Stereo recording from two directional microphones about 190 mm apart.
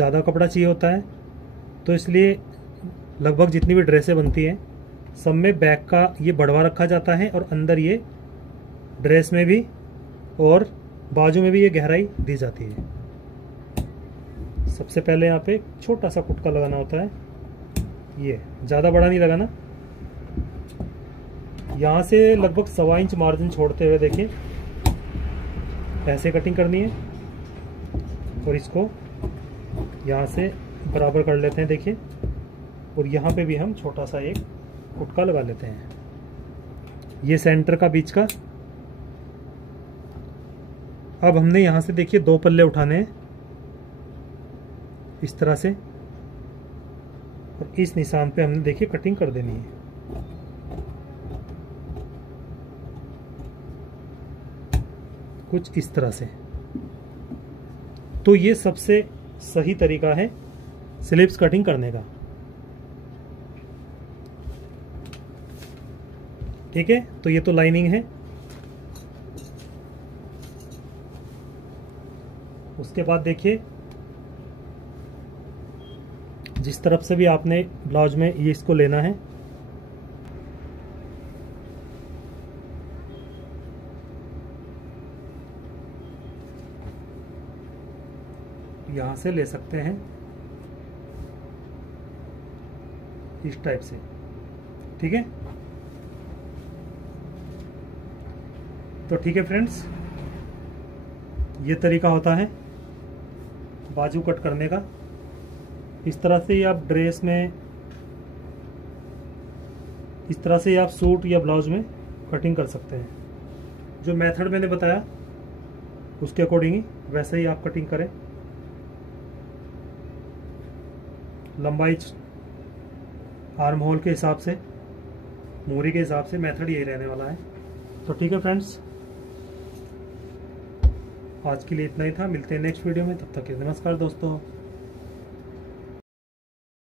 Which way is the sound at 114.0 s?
60° right (ahead or behind).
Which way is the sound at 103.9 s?
55° right (ahead or behind).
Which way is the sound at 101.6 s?
55° right (ahead or behind).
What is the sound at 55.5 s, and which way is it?
Speech, 60° right (ahead or behind).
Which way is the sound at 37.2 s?
60° right (ahead or behind).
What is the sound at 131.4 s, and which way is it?
Speech, 60° right (ahead or behind).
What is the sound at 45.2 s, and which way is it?
Speech, 65° right (ahead or behind).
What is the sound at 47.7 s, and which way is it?
Speech, 60° right (ahead or behind).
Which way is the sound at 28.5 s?
60° right (ahead or behind).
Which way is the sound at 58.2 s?
60° right (ahead or behind).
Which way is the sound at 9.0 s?
60° right (ahead or behind).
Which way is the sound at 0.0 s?
60° right (ahead or behind).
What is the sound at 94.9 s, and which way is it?
Speech, 55° right (ahead or behind).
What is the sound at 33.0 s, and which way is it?
Speech, 55° right (ahead or behind).